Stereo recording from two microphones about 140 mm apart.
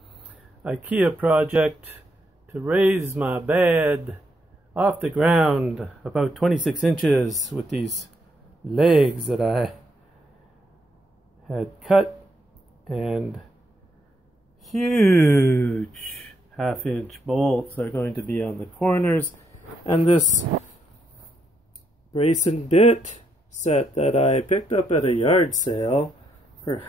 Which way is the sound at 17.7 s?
10° left (ahead or behind).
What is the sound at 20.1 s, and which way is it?
Speech, 60° left (ahead or behind).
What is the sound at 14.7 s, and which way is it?
Speech, centre (ahead or behind).